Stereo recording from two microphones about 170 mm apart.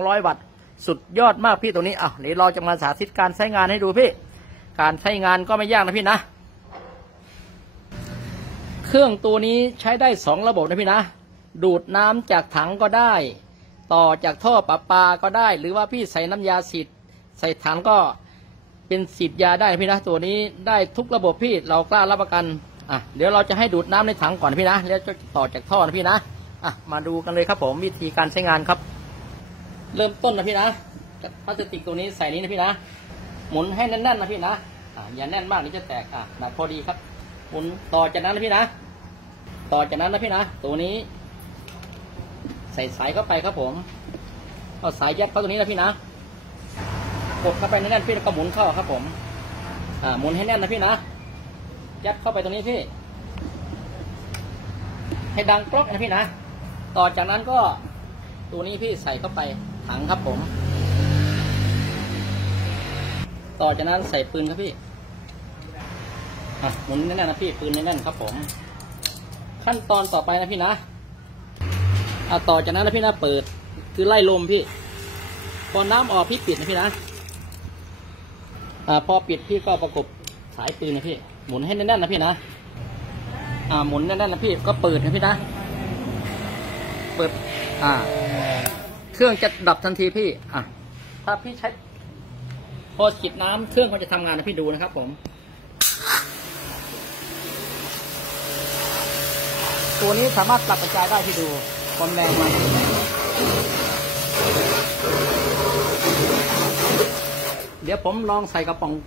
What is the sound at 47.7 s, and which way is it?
Speech, 35° right (ahead or behind).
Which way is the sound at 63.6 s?
35° right (ahead or behind).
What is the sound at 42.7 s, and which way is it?
A man's voice, 40° right (ahead or behind).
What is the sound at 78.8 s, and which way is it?
Speech, 40° right (ahead or behind).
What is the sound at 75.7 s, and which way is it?
Speech, 35° right (ahead or behind).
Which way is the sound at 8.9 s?
35° right (ahead or behind).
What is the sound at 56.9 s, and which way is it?
A woman's voice, 30° right (ahead or behind).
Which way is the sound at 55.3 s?
50° right (ahead or behind).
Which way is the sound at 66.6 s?
40° right (ahead or behind).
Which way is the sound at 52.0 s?
30° right (ahead or behind).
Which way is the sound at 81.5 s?
45° right (ahead or behind).